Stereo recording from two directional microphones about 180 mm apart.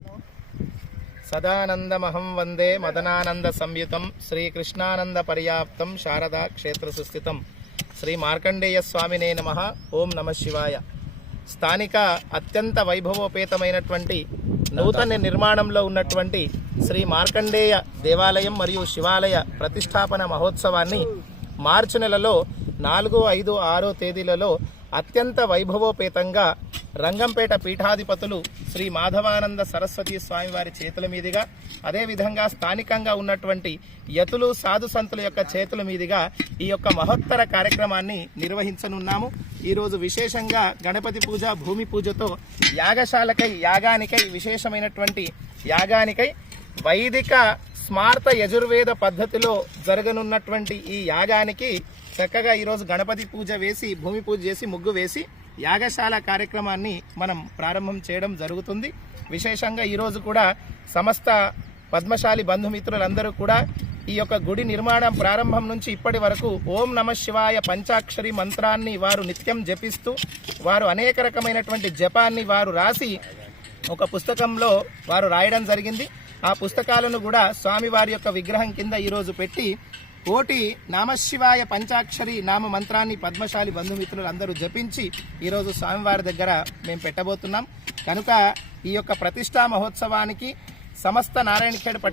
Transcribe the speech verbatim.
సదానందమహం వందే మదనానంద సంయుతం శ్రీకృష్ణానంద పర్యాప్తం శారదా క్షేత్ర సుస్థితం శ్రీ మార్కండేయ స్వామినే నమః. ఓం నమ శివాయ. స్థానిక అత్యంత వైభవోపేతమైనటువంటి నూతన నిర్మాణంలో ఉన్నటువంటి శ్రీ మార్కండేయ దేవాలయం మరియు శివాలయ ప్రతిష్టాపన మహోత్సవాన్ని మార్చి నెలలో నాలుగు ఐదు ఆరో తేదీలలో అత్యంత వైభవోపేతంగా రంగంపేట పీఠాధిపతులు శ్రీ మాధవానంద సరస్వతి స్వామివారి చేతుల మీదుగా, అదేవిధంగా స్థానికంగా ఉన్నటువంటి యతులు సాధు సంతుల యొక్క చేతుల మీదుగా ఈ యొక్క మహోత్తర కార్యక్రమాన్ని నిర్వహించనున్నాము. ఈరోజు విశేషంగా గణపతి పూజ, భూమి పూజతో యాగశాలకై యాగానికై విశేషమైనటువంటి యాగానికై వైదిక స్మార్త యజుర్వేద పద్ధతిలో జరగనున్నటువంటి ఈ యాగానికి చక్కగా ఈరోజు గణపతి పూజ వేసి, భూమి పూజ చేసి, ముగ్గు వేసి యాగశాల కార్యక్రమాన్ని మనం ప్రారంభం చేయడం జరుగుతుంది. విశేషంగా ఈరోజు కూడా సమస్త పద్మశాలి బంధుమిత్రులందరూ కూడా ఈ యొక్క గుడి నిర్మాణం ప్రారంభం నుంచి ఇప్పటి వరకు ఓం నమ శివాయ పంచాక్షరి మంత్రాన్ని వారు నిత్యం జపిస్తూ, వారు అనేక రకమైనటువంటి జపాన్ని వారు రాసి ఒక పుస్తకంలో వారు రాయడం జరిగింది. ఆ పుస్తకాలను కూడా స్వామివారి యొక్క విగ్రహం కింద ఈరోజు పెట్టి కోటి నామశివాయ పంచాక్షరి నామ మంత్రాన్ని పద్మశాలి బంధుమిత్రులు అందరూ జపించి ఈరోజు స్వామివారి దగ్గర మేము పెట్టబోతున్నాం. కనుక ఈ యొక్క ప్రతిష్టా మహోత్సవానికి సమస్త నారాయణఖేడ్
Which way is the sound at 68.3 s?
25° left (ahead or behind).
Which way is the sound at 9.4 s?
10° left (ahead or behind).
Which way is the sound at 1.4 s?
25° left (ahead or behind).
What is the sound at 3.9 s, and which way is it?
A man's voice, 30° left (ahead or behind).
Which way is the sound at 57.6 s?
45° left (ahead or behind).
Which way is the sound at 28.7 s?
5° left (ahead or behind).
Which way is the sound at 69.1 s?
40° left (ahead or behind).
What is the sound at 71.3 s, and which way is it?
Speech, 25° left (ahead or behind).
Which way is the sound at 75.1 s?
25° left (ahead or behind).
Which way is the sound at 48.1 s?
25° left (ahead or behind).